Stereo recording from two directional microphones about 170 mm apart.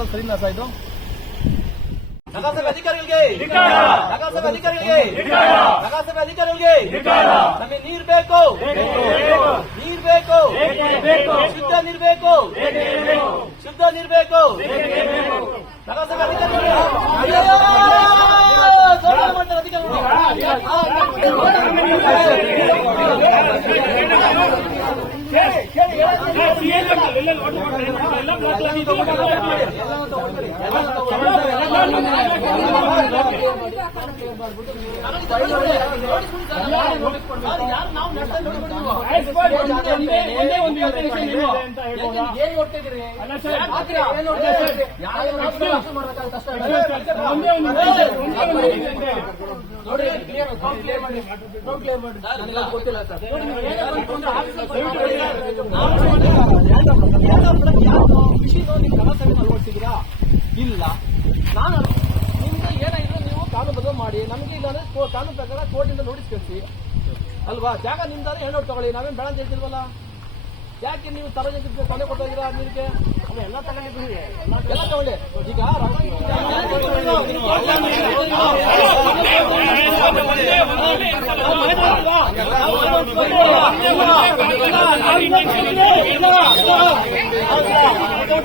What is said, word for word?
ಸರಿನಾ ಸರ್ ಇದು? ನಗರಸಭೆ ಅಧಿಕಾರಿಗಳಿಗೆ ನಗರಸಭೆ ಅಧಿಕಾರಿಗಳಿಗೆ ನಗರಸಭೆ ಅಧಿಕಾರಿಗಳಿಗೆ ನಮಗೆ ನೀರ್ ಬೇಕು, ನೀರ್ ಬೇಕು, ಶುದ್ಧ ನೀರ್ ಬೇಕು, ಶುದ್ಧ ನೀರ್ ಬೇಕು. ನಗರಸಭೆ ಅಧಿಕಾರಿಗಳಿಗೆ ಮಟ್ಟದ ಗೊತ್ತಿಲ್ಲ ಸರ್. ನೀವು ಕಲಾಸಂಘ ಅಳವಡಿಸಿದ್ದೀರಾ? ಇಲ್ಲ. ನಾನು ನಿಮ್ಗೆ ಏನಾಗಿದ್ರು ನೀವು ಕಾನೂನು ಬದಲು ಮಾಡಿ, ನಮ್ಗೆ ಇಲ್ಲಾಂದ್ರೆ ಕಾನೂನು ಪ್ರಕಾರ ಕೋರ್ಟಿಂದ ನೋಟಿಸ್ ಕಳಿಸಿ ಅಲ್ವಾ? ಜಾಗ ನಿಮ್ದಾದ್ರೆ ಹೇಳೋದು ತಗೊಳ್ಳಿ, ನಾವೇನು ಬೇಡ ಅಂತ ಹೇಳ್ತಿಲ್ವಲ್ಲ. ಯಾಕೆ ನೀವು ಸಾರ್ವಜನಿಕ ತೊಂದರೆ ಕೊಡ್ತಾಯಿದ್ದೀರಾ ನೀರಿಗೆ? ಎಲ್ಲ ತಗೊಂಡಿದ್ದೀವಿ, ಎಲ್ಲ ತಗೊಳ್ಳಿ. ಈಗ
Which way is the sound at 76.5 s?
25° left (ahead or behind).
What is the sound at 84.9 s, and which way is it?
Speech, 35° left (ahead or behind).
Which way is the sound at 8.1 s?
20° left (ahead or behind).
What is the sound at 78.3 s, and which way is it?
Speech, 40° left (ahead or behind).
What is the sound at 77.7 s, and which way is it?
Speech, 50° left (ahead or behind).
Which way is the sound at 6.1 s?
15° left (ahead or behind).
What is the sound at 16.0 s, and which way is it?
A man's voice, 20° left (ahead or behind).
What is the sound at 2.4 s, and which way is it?
Speech, 20° left (ahead or behind).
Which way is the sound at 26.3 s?
50° left (ahead or behind).